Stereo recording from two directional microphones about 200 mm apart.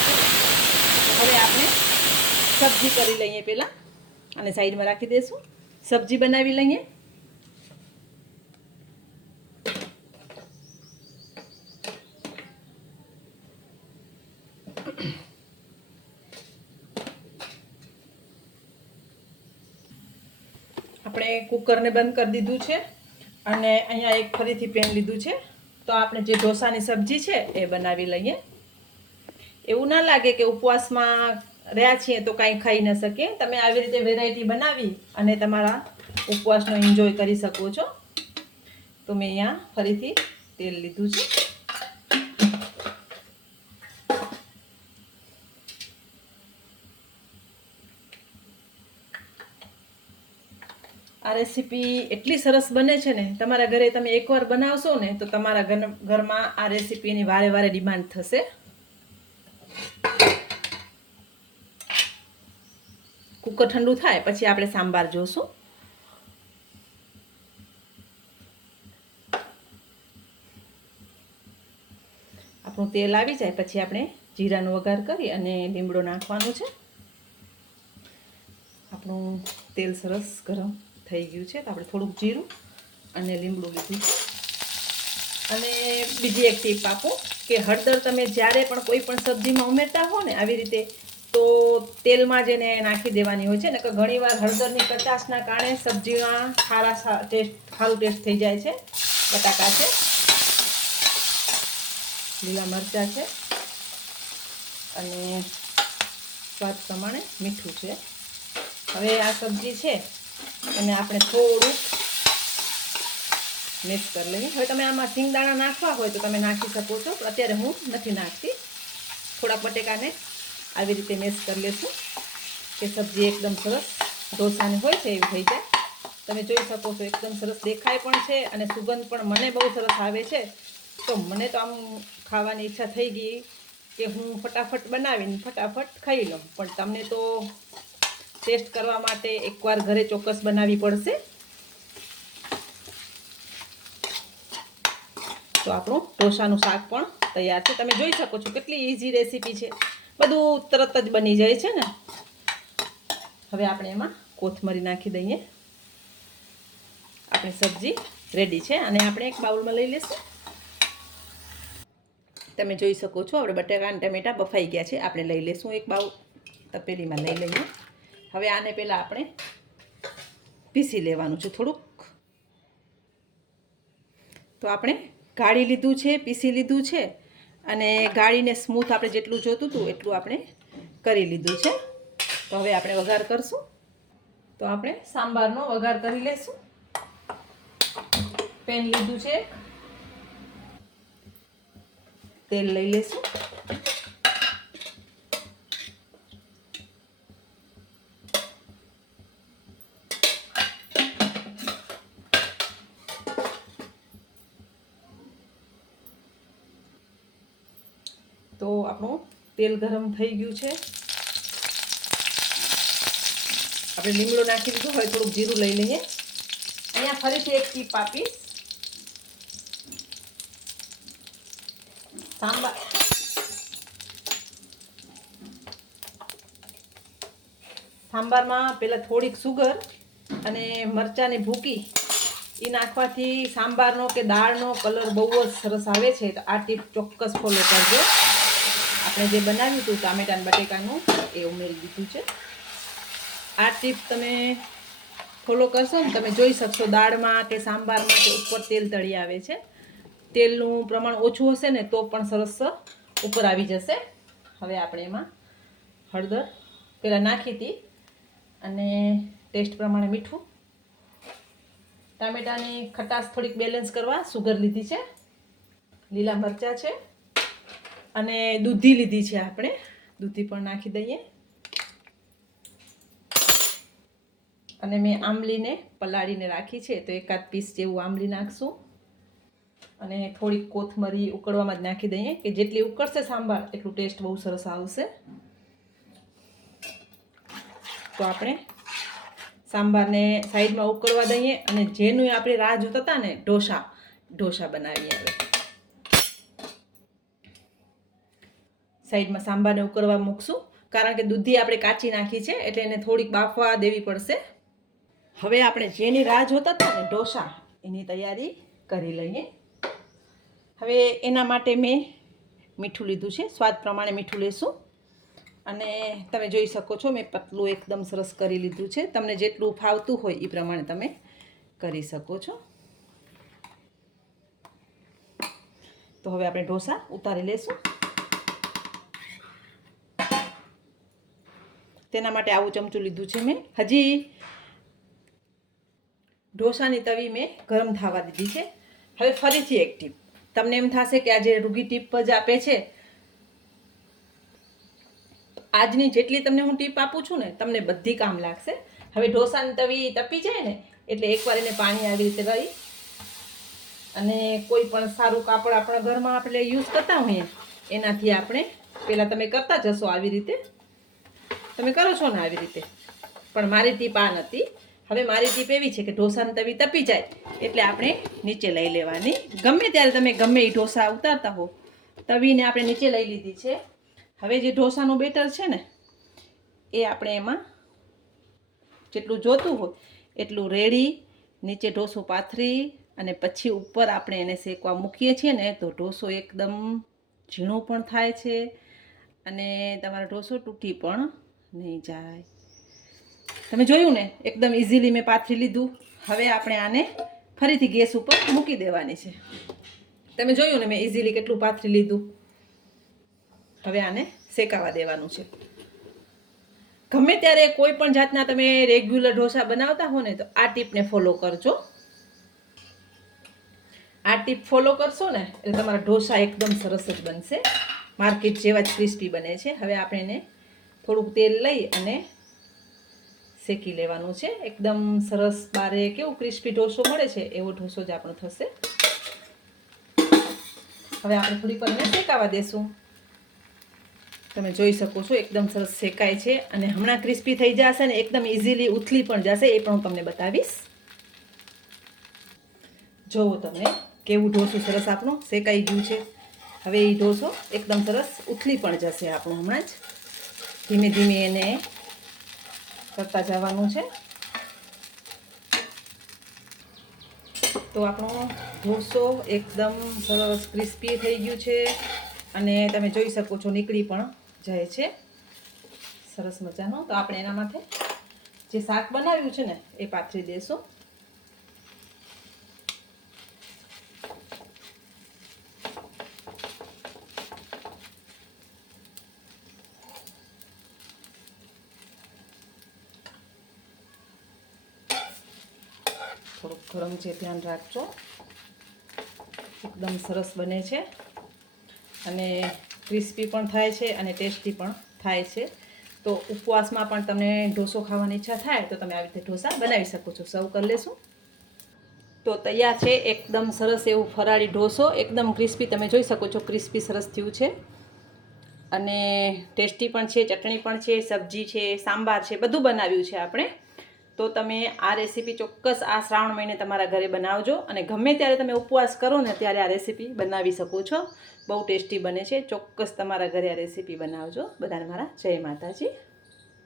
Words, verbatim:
હવે આપણે સબ્જી કરી લઈએ. પહેલાં આને સાઈડમાં રાખી દઈશું. સબ્જી બનાવી લઈએ. આપણે કુકરને બંધ કરી દીધું છે અને અહીંયા એક ફરીથી પેન લીધું છે. તો આપણે જે ઢોસાની સબ્જી છે એ બનાવી લઈએ. એવું ના લાગે કે ઉપવાસમાં રહ્યા છીએ તો કાંઈ ખાઈ ન શકે. તમે આવી રીતે વેરાયટી બનાવી અને તમારા ઉપવાસનો એન્જોય કરી શકો છો. તો મેં અહીંયા ફરીથી તેલ લીધું છે. આ રેસીપી એટલી સરસ બને છે ને, તમારા ઘરે તમે એકવાર બનાવશો ને તો તમારા ઘરમાં આ રેસીપીની વારે વારે ડિમાન્ડ થશે. કુકર ઠંડુ થાય પછી આપણે સાંભાર જોશું. આપણું તેલ આવી જાય પછી આપણે જીરાનો વઘાર કરી અને લીમડો નાખવાનું છે. આપણું તેલ સરસ ગરમ થઈ ગયું છે. તો આપણે થોડુંક જીરું અને લીમડું લીધું છે. અને બીજી એક ટીપ આપું કે હળદર તમે જ્યારે પણ કોઈ પણ સબ્જીમાં ઉમેરતા હો ને આવી રીતે તો તેલમાં જ એને નાખી દેવાની હોય છે ને. કે ઘણીવાર હળદરની કચાશના કારણે સબ્જીમાં ખારા ટેસ્ટ ખારું ટેસ્ટ થઈ જાય છે. બટાકા છે, લીલા મરચાં છે અને સ્વાદ પ્રમાણે મીઠું છે. હવે આ સબ્જી છે અને આપણે થોડું મિક્સ કરી લઈએ. હવે તમે આમાં સિંગદાણા નાખવા હોય તો તમે નાખી શકો છો. અત્યારે હું નથી નાખતી. થોડાક બટેકાને આવી રીતે મેશ કરી લેશું કે સબ્જી એકદમ સરસ ઢોસાની હોય છે એવી થઈ જાય. તમે જોઈ શકો છો એકદમ સરસ દેખાય પણ છે અને સુગંધ પણ મને બહુ સરસ આવે છે. તો મને તો આમ ખાવાની ઈચ્છા થઈ ગઈ કે હું ફટાફટ બનાવીને ફટાફટ ખાઈ લઉં. પણ તમને તો ટેસ્ટ કરવા માટે એકવાર ઘરે ચોક્કસ બનાવવી પડશે. તો આપણું ઢોસાનું શાક પણ તૈયાર છે. તમે જોઈ શકો છો કેટલી ઇઝી રેસીપી છે. બધું તરત જ બની જાય છે ને. હવે આપણે એમાં કોથમરી નાખી દઈએ. આપણી સબ્જી રેડી છે અને આપણે એક બાઉલમાં લઈ લઈશું. તમે જોઈ શકો છો આપણે બટાકા અને ટમેટા બફાઈ ગયા છે. આપણે લઈ લઈશું એક બાઉલ તપેલીમાં લઈ લઈએ. હવે આને પહેલાં આપણે પીસી લેવાનું છે થોડુંક. તો આપણે ગાળી લીધું છે, પીસી લીધું છે અને ગાળીને સ્મૂથ આપણે જેટલું જોતું હતું એટલું આપણે કરી લીધું છે. તો હવે આપણે વઘાર કરશું. તો આપણે સાંભારનો વઘાર કરી લઈશું. પેન લીધું છે, તેલ લઈ લઈશું. તો આપણું તેલ ગરમ થઈ ગયું છે. આપણે લીમડો નાખી દીધું. હવે થોડુંક જીરું લઈ લઈએ. અહીંયા ફરીથી એક ટીપ આપીશ. સાંભાર સાંભારમાં પહેલાં થોડીક સુગર અને મરચાંની ભૂકી એ નાખવાથી સાંભારનો કે દાળનો કલર બહુ જ સરસ આવે છે. તો આ ટીપ ચોક્કસ ફોલો કરજો. આપણે જે બનાવ્યું હતું ટામેટા અને બટેકાનું એ ઉમેરી દીધું છે. આ ટીપ તમે ફોલો કરશો ને તમે જોઈ શકશો દાળમાં કે સાંભારમાં કે ઉપર તેલ તળી આવે છે. તેલનું પ્રમાણ ઓછું હશે ને તો પણ સરસ ઉપર આવી જશે. હવે આપણે એમાં હળદર પહેલાં નાખી હતી અને ટેસ્ટ પ્રમાણે મીઠું. ટામેટાની ખટાશ થોડીક બેલેન્સ કરવા સુગર લીધી છે. લીલા મરચાં છે અને દૂધી લીધી છે. આપણે દૂધી પણ નાખી દઈએ. અને મેં આંબલીને પલાળીને રાખી છે, તો એકાદ પીસ જેવું આંબલી નાખશું અને થોડીક કોથમરી ઉકળવામાં જ નાખી દઈએ કે જેટલી ઉકળશે સાંભાર એટલું ટેસ્ટ બહુ સરસ આવશે. તો આપણે સાંભારને સાઈડમાં ઉકળવા દઈએ અને જેનું આપણે રાહ જોતા હતા ને ઢોસા ઢોસા બનાવીએ. હવે સાઈડમાં સાંભારને ઉકળવા મૂકશું, કારણ કે દૂધી આપણે કાચી નાખી છે એટલે એને થોડીક બાફવા દેવી પડશે. હવે આપણે જેની રાહ જોતા હતા ને ઢોસા એની તૈયારી કરી લઈએ. હવે એના માટે મેં મીઠું લીધું છે, સ્વાદ પ્રમાણે મીઠું લેશું. અને તમે જોઈ શકો છો મેં પતલું એકદમ સરસ કરી લીધું છે. તમને જેટલું ફાવતું હોય એ પ્રમાણે તમે કરી શકો છો. તો હવે આપણે ઢોસા ઉતારી લેશું. તેના માટે આવું ચમચું લીધું છે મેં. હજી ઢોસાની તવી મેં ગરમ થવા દીધી છે. હવે ફરીથી એક ટીપ. તમને એમ થશે કે આ જે રૂગી ટીપ જ આપે છે, આજની જેટલી તમને હું ટીપ આપું છું ને તમને બધી કામ લાગશે. હવે ઢોસાની તવી તપી જાય ને એટલે એકવાર એને પાણી આવી રીતે લઈ અને કોઈ પણ સારું કાપડ આપણા ઘરમાં આપણે યુઝ કરતા હોઈએ એનાથી આપણે પહેલાં તમે કરતા જશો આવી રીતે, તમે કરો છો ને આવી રીતે, પણ મારી ટીપ આ નથી. હવે મારી ટીપ એવી છે કે ઢોસાની તવી તપી જાય એટલે આપણે નીચે લઈ લેવાની. ગમે ત્યારે તમે ગમે એ ઢોસા ઉતારતા હો, તવીને આપણે નીચે લઈ લીધી છે. હવે જે ઢોસાનું બેટર છે ને એ આપણે એમાં જેટલું જોતું હોય એટલું રેડી નીચે ઢોસો પાથરી અને પછી ઉપર આપણે એને શેકવા મૂકીએ છીએ ને તો ઢોસો એકદમ ઝીણું પણ થાય છે અને તમારો ઢોસો તૂટી પણ નહીં જાય. તમે જોયું ને એકદમ ઇઝીલી મેં પાથરી લીધું. હવે આપણે આને ફરીથી ગેસ ઉપર મૂકી દેવાની છે. તમે જોયું ને મેં ઇઝીલી કેટલું પાથરી લીધું. હવે આને શેકાવા દેવાનું છે. ગમે ત્યારે કોઈ પણ જાતના તમે રેગ્યુલર ઢોસા બનાવતા હો ને તો આ ટીપને ફોલો કરજો. આ ટીપ ફોલો કરશો ને એટલે તમારા ઢોસા એકદમ સરસ જ બનશે, માર્કેટ જેવા જ ક્રિસ્પી બને છે. હવે આપણે એને થોડુંક તેલ લઈ અને શેકી લેવાનું છે. એકદમ સરસ બારે કેવું ક્રિસ્પી ઢોસો મળે છે એવો ઢોસો જ આપણો થશે. હવે આપણે થોડીક વાર શેકાવા દેશું. તમે જોઈ શકો છો એકદમ સરસ શેકાય છે અને હમણાં ક્રિસ્પી થઈ જશે ને એકદમ ઇઝીલી ઉથલી પણ જશે, એ પણ હું તમને બતાવીશ. જોવો તમે કેવું ઢોસું સરસ આપણું શેકાઈ ગયું છે. હવે એ ઢોસો એકદમ સરસ ઉથલી પણ જશે આપણું. હમણાં જ ધીમે ધીમે એને કરતા જવાનું છે. તો આપણો ઢોસો એકદમ સરસ ક્રિસ્પી થઈ ગયું છે અને તમે જોઈ શકો છો નીકળી પણ જાય છે સરસ મજાનો. તો આપણે એના માટે જે શાક બનાવ્યું છે ને એ પાથરી દેશું. થોડુંક ગરમ છે, ધ્યાન રાખજો. એકદમ સરસ બને છે અને ક્રિસ્પી પણ થાય છે અને ટેસ્ટી પણ થાય છે. તો ઉપવાસમાં પણ તમને ઢોસો ખાવાની ઈચ્છા થાય તો તમે આવી રીતે ઢોસા બનાવી શકો છો. સર્વ કરી લેશું. તો તૈયાર છે એકદમ સરસ એવું ફરાળી ઢોસો. એકદમ ક્રિસ્પી, તમે જોઈ શકો છો ક્રિસ્પી સરસ થયું છે અને ટેસ્ટી પણ છે, ચટણી પણ છે, સબ્જી છે, સાંભાર છે, બધું બનાવ્યું છે આપણે. તો તમે આ રેસીપી ચોક્કસ આ શ્રાવણ મહિને તમારા ઘરે બનાવજો અને ગમે ત્યારે તમે ઉપવાસ કરો ને ત્યારે આ રેસીપી બનાવી શકો છો. બહુ ટેસ્ટી બને છે. ચોક્કસ તમારા ઘરે આ રેસીપી બનાવજો. બધાને મારા જય માતાજી.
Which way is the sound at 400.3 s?
45° right (ahead or behind).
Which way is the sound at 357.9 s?
40° right (ahead or behind).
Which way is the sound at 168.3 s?
45° right (ahead or behind).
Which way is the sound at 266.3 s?
25° right (ahead or behind).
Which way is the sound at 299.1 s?
35° right (ahead or behind).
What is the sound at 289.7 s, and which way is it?
Speech, 35° right (ahead or behind).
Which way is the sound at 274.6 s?
20° right (ahead or behind).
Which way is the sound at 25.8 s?
30° right (ahead or behind).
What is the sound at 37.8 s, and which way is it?
A woman's voice, 35° right (ahead or behind).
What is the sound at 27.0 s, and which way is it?
A woman's voice, 45° right (ahead or behind).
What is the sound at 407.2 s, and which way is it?
Speech, 45° right (ahead or behind).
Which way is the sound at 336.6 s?
45° right (ahead or behind).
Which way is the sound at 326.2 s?
30° right (ahead or behind).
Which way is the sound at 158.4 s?
40° right (ahead or behind).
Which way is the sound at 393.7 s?
40° right (ahead or behind).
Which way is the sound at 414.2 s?
40° right (ahead or behind).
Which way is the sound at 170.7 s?
45° right (ahead or behind).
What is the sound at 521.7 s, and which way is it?
Speech, 10° right (ahead or behind).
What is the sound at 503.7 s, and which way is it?
Speech, 20° right (ahead or behind).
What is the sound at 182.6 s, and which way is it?
Speech, 45° right (ahead or behind).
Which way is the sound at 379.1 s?
25° right (ahead or behind).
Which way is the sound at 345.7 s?
45° right (ahead or behind).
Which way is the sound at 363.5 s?
40° right (ahead or behind).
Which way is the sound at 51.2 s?
50° right (ahead or behind).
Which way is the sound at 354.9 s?
40° right (ahead or behind).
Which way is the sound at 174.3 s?
50° right (ahead or behind).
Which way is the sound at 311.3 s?
25° right (ahead or behind).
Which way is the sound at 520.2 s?
Centre (ahead or behind).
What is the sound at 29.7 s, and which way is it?
A woman's voice, 35° right (ahead or behind).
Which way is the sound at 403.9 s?
45° right (ahead or behind).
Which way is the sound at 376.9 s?
30° right (ahead or behind).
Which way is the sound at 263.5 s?
20° right (ahead or behind).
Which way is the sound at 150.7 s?
35° right (ahead or behind).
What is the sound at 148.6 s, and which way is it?
Speech, 35° right (ahead or behind).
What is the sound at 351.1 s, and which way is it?
Speech, 30° right (ahead or behind).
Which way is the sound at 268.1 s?
25° right (ahead or behind).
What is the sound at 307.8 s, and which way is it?
Speech, 25° right (ahead or behind).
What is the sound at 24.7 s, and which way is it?
A woman's voice, 40° right (ahead or behind).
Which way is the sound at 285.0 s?
40° right (ahead or behind).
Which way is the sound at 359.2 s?
35° right (ahead or behind).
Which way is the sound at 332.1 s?
30° right (ahead or behind).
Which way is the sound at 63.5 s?
40° right (ahead or behind).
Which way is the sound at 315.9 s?
25° right (ahead or behind).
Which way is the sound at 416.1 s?
35° right (ahead or behind).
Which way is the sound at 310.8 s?
20° right (ahead or behind).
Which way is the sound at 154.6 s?
40° right (ahead or behind).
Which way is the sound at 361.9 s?
40° right (ahead or behind).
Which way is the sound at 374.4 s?
30° right (ahead or behind).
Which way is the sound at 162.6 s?
45° right (ahead or behind).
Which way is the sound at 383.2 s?
35° right (ahead or behind).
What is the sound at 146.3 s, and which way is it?
Speech, 30° right (ahead or behind).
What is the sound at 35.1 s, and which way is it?
A woman's voice, 35° right (ahead or behind).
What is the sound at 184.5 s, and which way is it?
A woman's voice, 40° right (ahead or behind).